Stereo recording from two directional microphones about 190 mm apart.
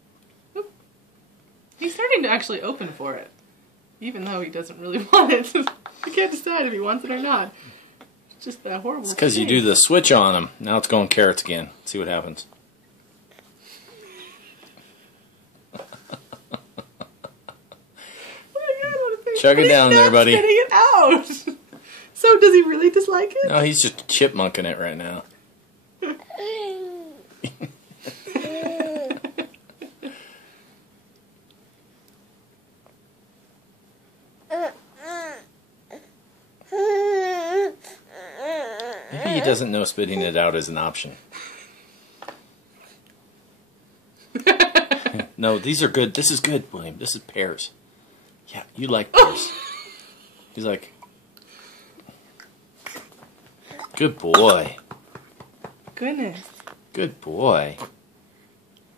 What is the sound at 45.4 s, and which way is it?
Speech, 35° left (ahead or behind).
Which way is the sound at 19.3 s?
40° left (ahead or behind).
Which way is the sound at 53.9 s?
40° left (ahead or behind).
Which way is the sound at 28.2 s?
50° right (ahead or behind).